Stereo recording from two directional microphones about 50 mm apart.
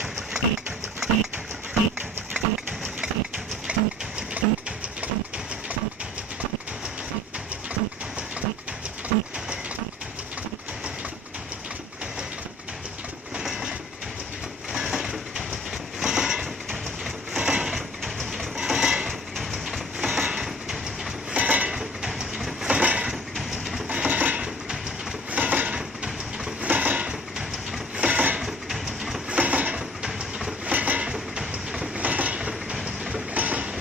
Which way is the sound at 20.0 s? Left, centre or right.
Centre.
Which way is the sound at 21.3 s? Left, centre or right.
Right.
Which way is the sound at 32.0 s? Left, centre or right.
Right.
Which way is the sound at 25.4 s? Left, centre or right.
Right.